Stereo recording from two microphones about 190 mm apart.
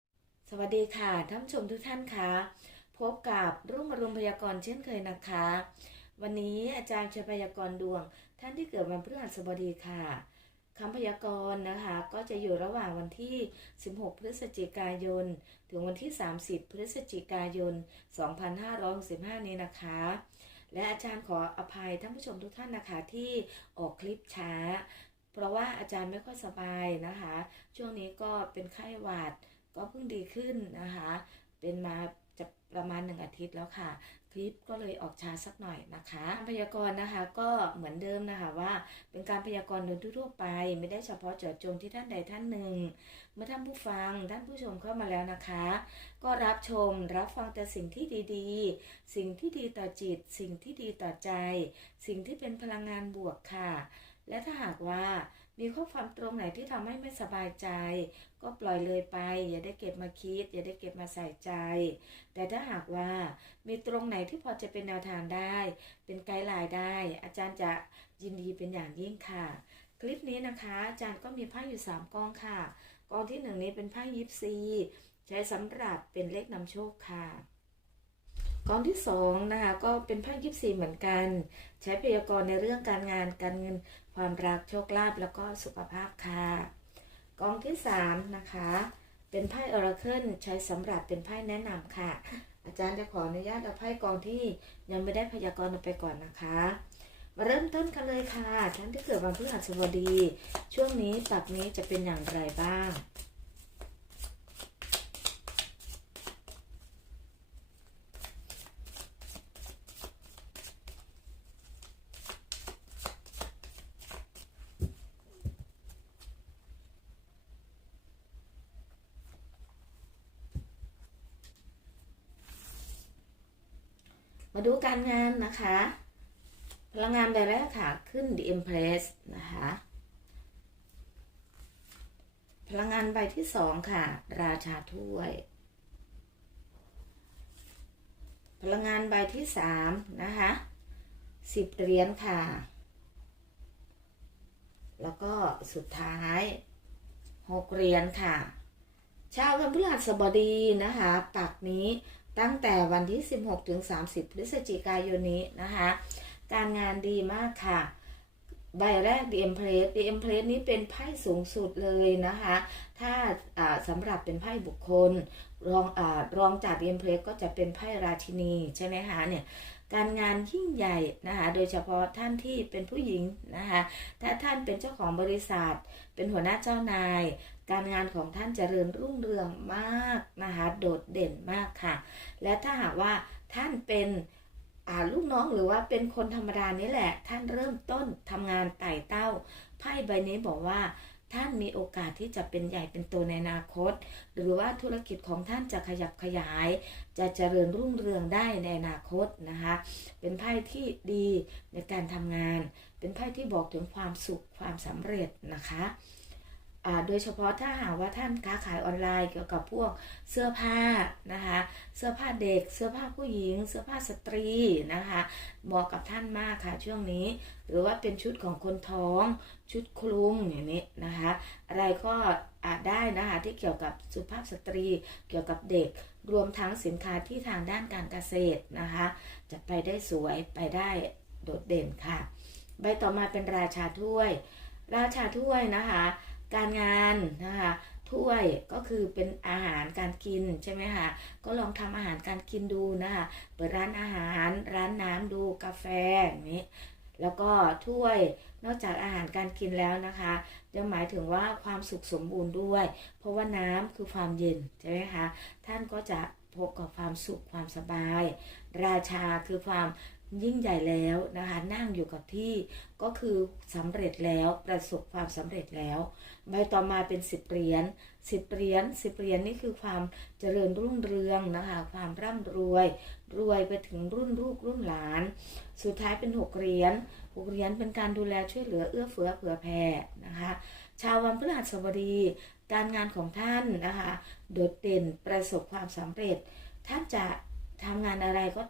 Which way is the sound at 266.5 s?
50° right (ahead or behind).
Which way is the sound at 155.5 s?
50° right (ahead or behind).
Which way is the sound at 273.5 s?
50° right (ahead or behind).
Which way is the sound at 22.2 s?
45° right (ahead or behind).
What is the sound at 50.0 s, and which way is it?
Speech, 50° right (ahead or behind).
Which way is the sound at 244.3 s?
50° right (ahead or behind).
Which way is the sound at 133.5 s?
50° right (ahead or behind).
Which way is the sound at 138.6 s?
50° right (ahead or behind).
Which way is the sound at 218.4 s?
45° right (ahead or behind).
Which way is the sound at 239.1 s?
50° right (ahead or behind).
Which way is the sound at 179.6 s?
50° right (ahead or behind).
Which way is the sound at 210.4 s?
50° right (ahead or behind).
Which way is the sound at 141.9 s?
45° right (ahead or behind).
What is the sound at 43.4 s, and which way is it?
Speech, 50° right (ahead or behind).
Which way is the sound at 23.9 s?
50° right (ahead or behind).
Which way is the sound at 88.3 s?
45° right (ahead or behind).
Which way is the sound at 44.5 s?
45° right (ahead or behind).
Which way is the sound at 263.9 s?
50° right (ahead or behind).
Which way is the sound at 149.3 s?
40° right (ahead or behind).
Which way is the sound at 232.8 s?
50° right (ahead or behind).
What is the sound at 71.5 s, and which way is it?
Speech, 50° right (ahead or behind).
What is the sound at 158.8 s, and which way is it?
A woman's voice, 45° right (ahead or behind).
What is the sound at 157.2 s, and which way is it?
A woman's voice, 45° right (ahead or behind).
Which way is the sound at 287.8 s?
45° right (ahead or behind).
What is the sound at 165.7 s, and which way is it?
A woman's voice, 45° right (ahead or behind).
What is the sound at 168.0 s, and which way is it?
A woman's voice, 50° right (ahead or behind).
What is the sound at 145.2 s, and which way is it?
A woman's voice, 45° right (ahead or behind).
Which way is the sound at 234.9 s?
50° right (ahead or behind).